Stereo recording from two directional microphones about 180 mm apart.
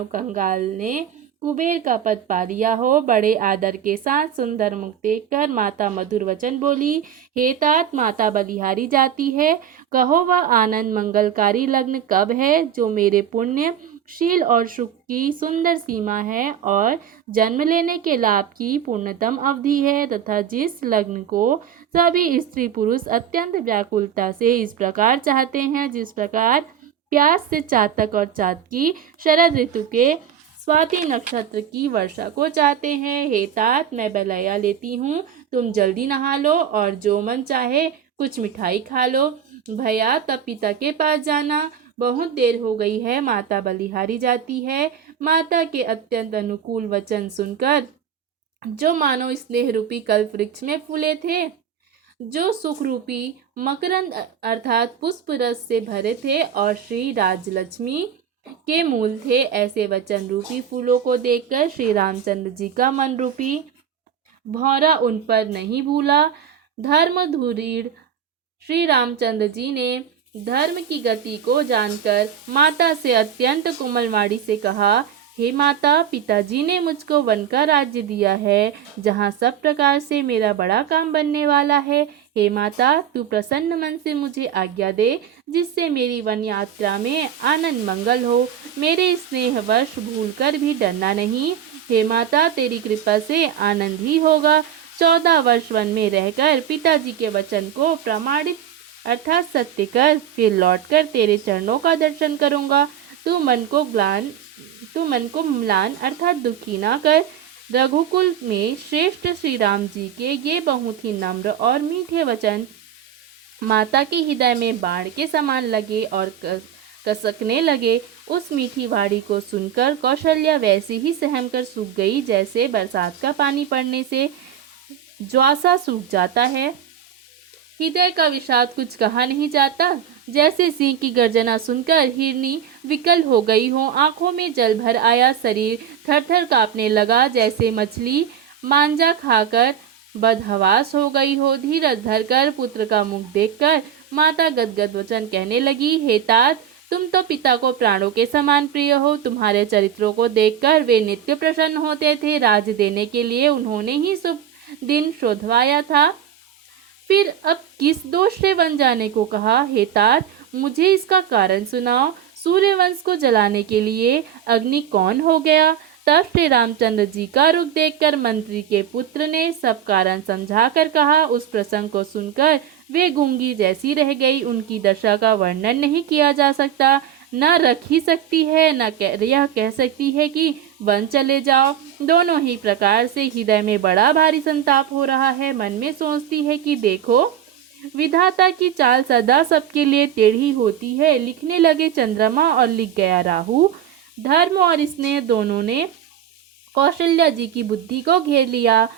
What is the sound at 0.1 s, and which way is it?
A woman's voice, 50° right (ahead or behind).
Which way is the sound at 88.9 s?
65° right (ahead or behind).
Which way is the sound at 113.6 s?
65° right (ahead or behind).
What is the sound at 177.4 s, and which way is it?
A woman's voice, 60° right (ahead or behind).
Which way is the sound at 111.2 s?
60° right (ahead or behind).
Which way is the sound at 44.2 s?
55° right (ahead or behind).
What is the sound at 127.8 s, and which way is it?
Speech, 60° right (ahead or behind).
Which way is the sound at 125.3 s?
65° right (ahead or behind).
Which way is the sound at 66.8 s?
65° right (ahead or behind).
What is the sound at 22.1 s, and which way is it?
A woman's voice, 50° right (ahead or behind).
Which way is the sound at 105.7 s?
60° right (ahead or behind).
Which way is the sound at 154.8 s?
55° right (ahead or behind).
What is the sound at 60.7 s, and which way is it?
A woman's voice, 50° right (ahead or behind).